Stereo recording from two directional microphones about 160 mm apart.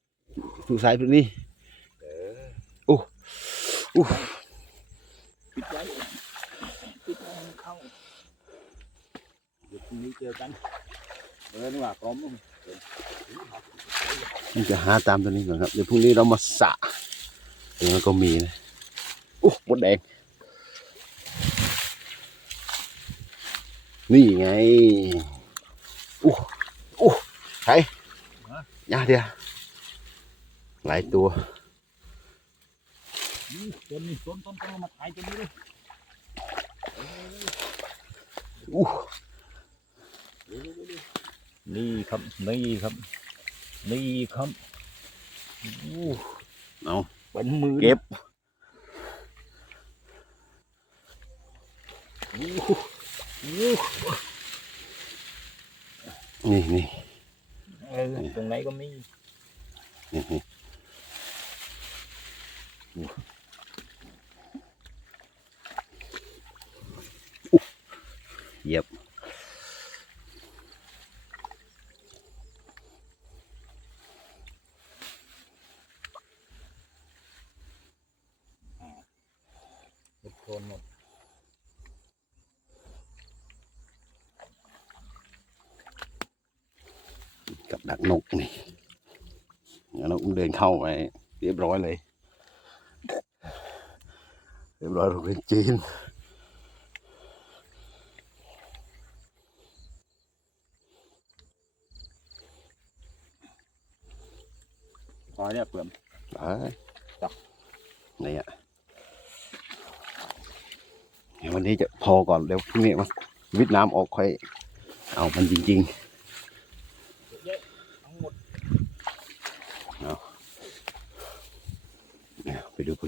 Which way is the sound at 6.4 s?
Centre (ahead or behind).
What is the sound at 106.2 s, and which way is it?
Speech, 5° left (ahead or behind).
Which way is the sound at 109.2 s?
15° left (ahead or behind).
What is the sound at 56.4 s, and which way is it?
Mechanisms, 20° right (ahead or behind).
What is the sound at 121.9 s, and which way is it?
Bird, 15° right (ahead or behind).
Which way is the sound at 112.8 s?
15° right (ahead or behind).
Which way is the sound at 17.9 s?
30° right (ahead or behind).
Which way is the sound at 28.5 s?
Centre (ahead or behind).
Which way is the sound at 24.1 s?
30° right (ahead or behind).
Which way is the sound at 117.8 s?
30° right (ahead or behind).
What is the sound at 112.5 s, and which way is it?
Speech, 10° left (ahead or behind).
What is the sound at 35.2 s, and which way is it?
Speech, 5° left (ahead or behind).